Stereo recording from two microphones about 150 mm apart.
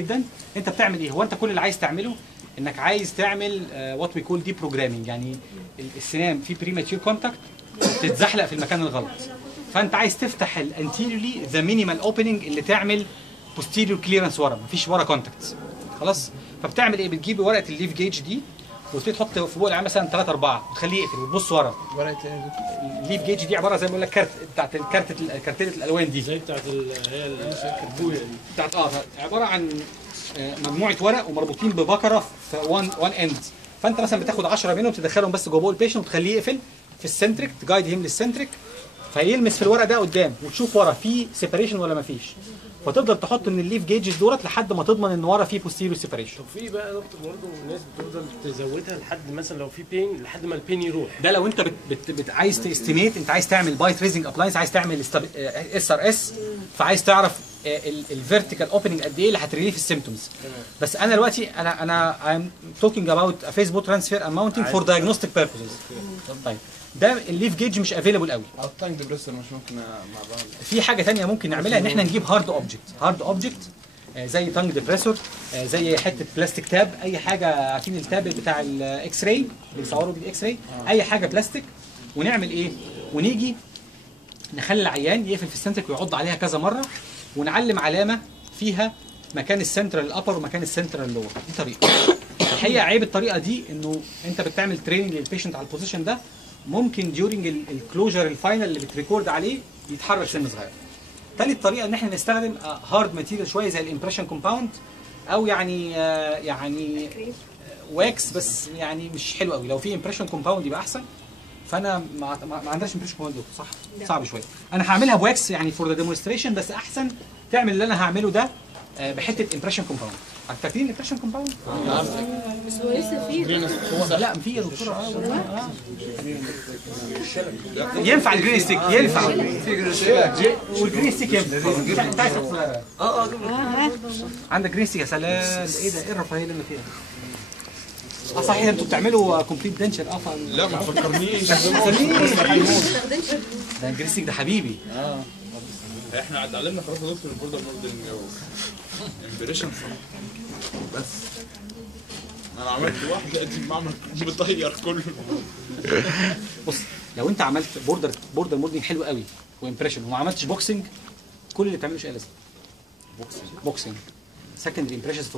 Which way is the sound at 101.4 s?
20° left (ahead or behind).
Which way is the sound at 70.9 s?
Centre (ahead or behind).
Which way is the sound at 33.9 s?
Centre (ahead or behind).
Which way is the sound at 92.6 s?
5° left (ahead or behind).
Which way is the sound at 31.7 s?
15° left (ahead or behind).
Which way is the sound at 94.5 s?
5° left (ahead or behind).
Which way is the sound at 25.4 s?
10° left (ahead or behind).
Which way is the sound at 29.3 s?
60° left (ahead or behind).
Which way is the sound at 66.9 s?
5° left (ahead or behind).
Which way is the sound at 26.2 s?
55° right (ahead or behind).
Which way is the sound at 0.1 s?
15° left (ahead or behind).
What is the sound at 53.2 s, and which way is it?
Speech, centre (ahead or behind).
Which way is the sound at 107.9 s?
Centre (ahead or behind).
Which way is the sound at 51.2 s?
50° left (ahead or behind).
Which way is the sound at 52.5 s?
25° left (ahead or behind).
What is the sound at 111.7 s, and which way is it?
Speech, 20° left (ahead or behind).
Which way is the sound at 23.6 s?
5° right (ahead or behind).